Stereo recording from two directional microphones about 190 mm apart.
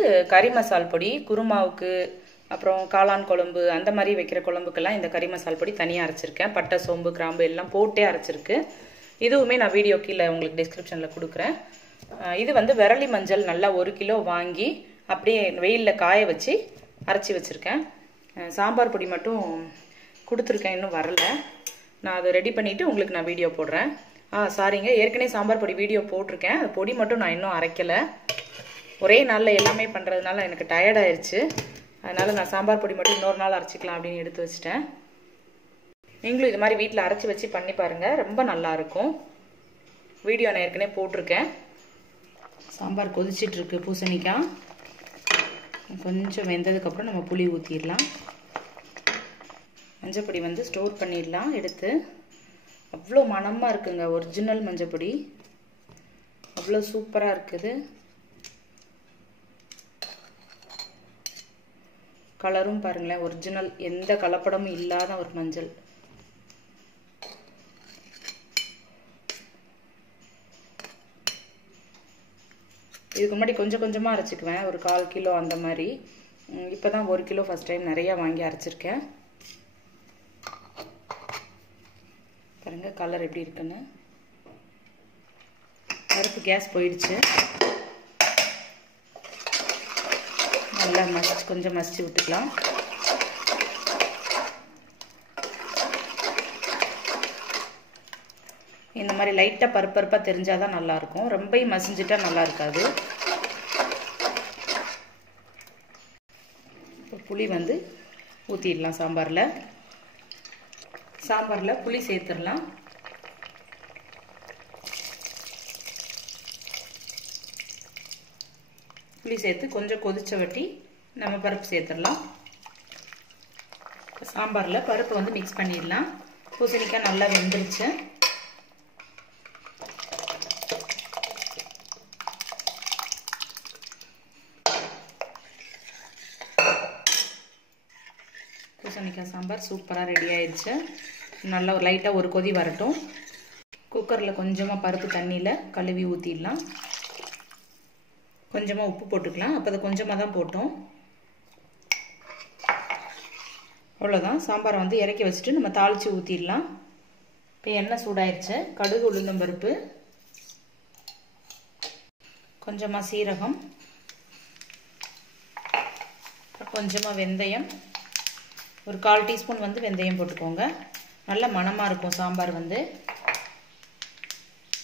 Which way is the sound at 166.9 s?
35° left (ahead or behind).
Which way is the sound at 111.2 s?
55° left (ahead or behind).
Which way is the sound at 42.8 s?
45° left (ahead or behind).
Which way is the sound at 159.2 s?
50° left (ahead or behind).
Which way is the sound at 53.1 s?
50° left (ahead or behind).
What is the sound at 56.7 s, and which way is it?
Speech, 50° left (ahead or behind).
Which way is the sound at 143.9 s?
55° left (ahead or behind).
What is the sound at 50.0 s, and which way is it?
Speech, 45° left (ahead or behind).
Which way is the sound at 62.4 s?
50° left (ahead or behind).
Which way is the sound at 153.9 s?
45° left (ahead or behind).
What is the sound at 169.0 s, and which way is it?
A woman's voice, 30° left (ahead or behind).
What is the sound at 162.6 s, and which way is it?
A woman's voice, 35° left (ahead or behind).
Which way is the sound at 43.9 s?
45° left (ahead or behind).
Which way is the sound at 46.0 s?
45° left (ahead or behind).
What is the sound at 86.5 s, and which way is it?
Speech, 50° left (ahead or behind).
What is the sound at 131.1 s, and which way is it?
Water, 10° right (ahead or behind).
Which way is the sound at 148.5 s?
60° left (ahead or behind).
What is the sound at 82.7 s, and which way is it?
A woman's voice, 40° left (ahead or behind).